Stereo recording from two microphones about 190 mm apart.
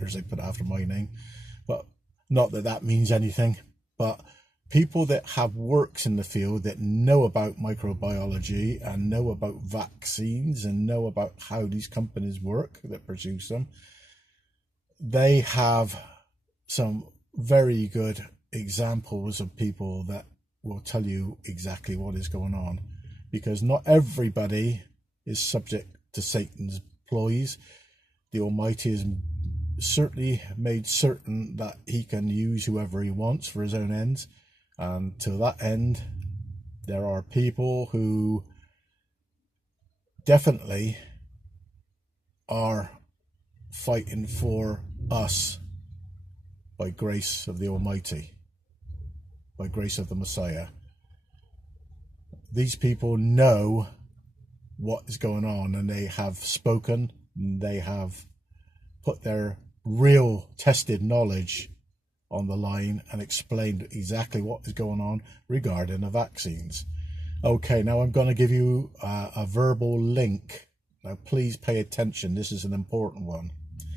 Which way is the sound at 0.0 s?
15° right (ahead or behind).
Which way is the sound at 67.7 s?
20° right (ahead or behind).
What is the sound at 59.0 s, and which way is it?
Speech, 15° right (ahead or behind).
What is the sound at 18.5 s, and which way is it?
Speech, 15° right (ahead or behind).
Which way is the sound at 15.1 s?
15° right (ahead or behind).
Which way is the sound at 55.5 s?
20° right (ahead or behind).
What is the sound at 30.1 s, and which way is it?
Speech, 15° right (ahead or behind).